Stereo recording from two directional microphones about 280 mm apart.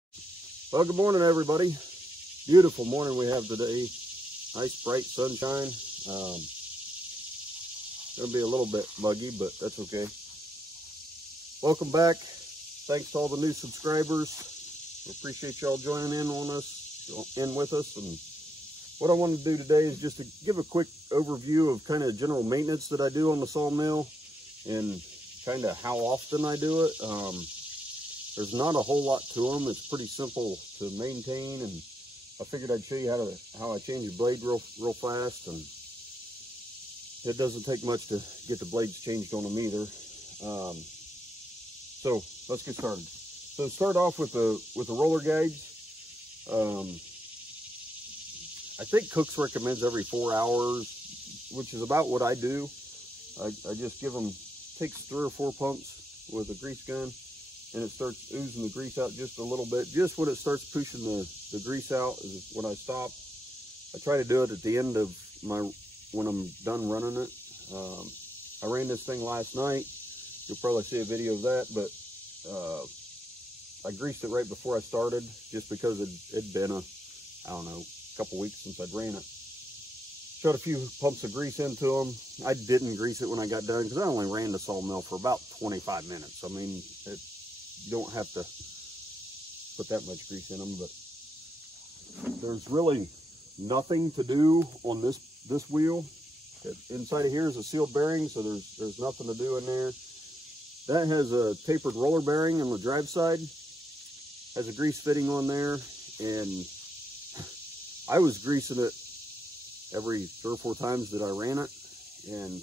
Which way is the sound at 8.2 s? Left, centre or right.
Centre.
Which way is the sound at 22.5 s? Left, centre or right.
Centre.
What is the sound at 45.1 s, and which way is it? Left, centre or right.
Cricket, centre.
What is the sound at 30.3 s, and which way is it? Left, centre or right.
Speech, centre.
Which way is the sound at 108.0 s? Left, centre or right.
Centre.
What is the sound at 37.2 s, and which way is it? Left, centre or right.
Cricket, centre.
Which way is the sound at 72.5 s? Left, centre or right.
Centre.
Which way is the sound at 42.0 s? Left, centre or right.
Centre.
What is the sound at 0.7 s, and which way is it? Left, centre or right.
Speech, centre.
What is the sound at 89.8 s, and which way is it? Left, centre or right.
Cricket, centre.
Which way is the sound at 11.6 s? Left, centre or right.
Centre.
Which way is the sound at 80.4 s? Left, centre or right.
Centre.